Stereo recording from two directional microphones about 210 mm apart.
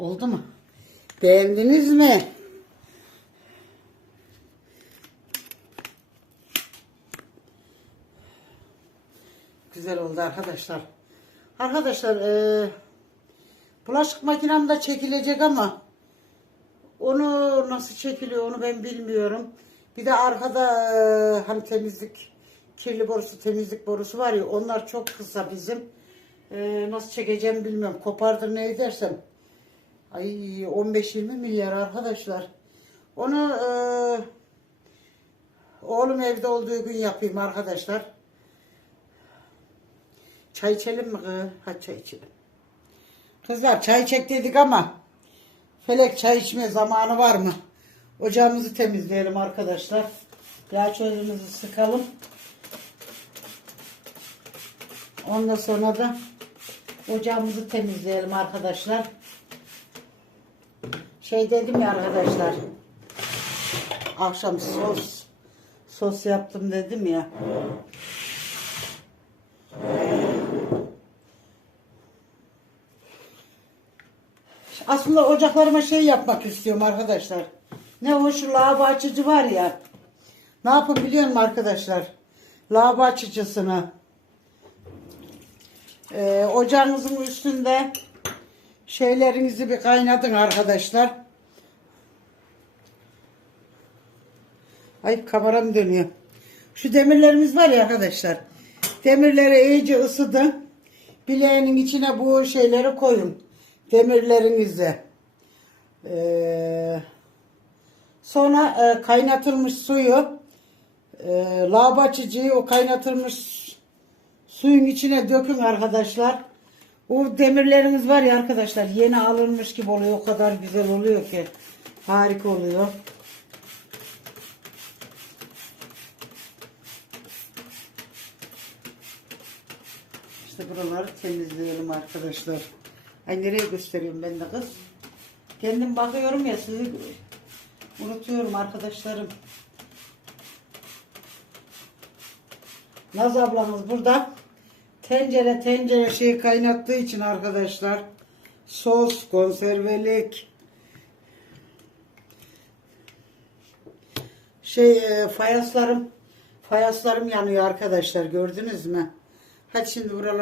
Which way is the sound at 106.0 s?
20° right (ahead or behind).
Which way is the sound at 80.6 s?
15° right (ahead or behind).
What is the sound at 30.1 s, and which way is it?
Speech, 15° right (ahead or behind).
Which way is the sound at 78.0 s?
20° right (ahead or behind).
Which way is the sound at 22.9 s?
15° right (ahead or behind).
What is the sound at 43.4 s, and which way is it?
Speech, 35° right (ahead or behind).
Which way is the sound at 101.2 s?
20° right (ahead or behind).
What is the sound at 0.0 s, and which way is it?
Speech, 20° right (ahead or behind).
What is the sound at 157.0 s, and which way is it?
Speech, 35° right (ahead or behind).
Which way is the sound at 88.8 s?
15° left (ahead or behind).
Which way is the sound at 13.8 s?
15° right (ahead or behind).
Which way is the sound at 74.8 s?
15° right (ahead or behind).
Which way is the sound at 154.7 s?
40° right (ahead or behind).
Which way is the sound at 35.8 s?
15° right (ahead or behind).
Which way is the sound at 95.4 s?
30° right (ahead or behind).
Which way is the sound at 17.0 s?
15° right (ahead or behind).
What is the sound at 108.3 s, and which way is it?
Speech, 15° right (ahead or behind).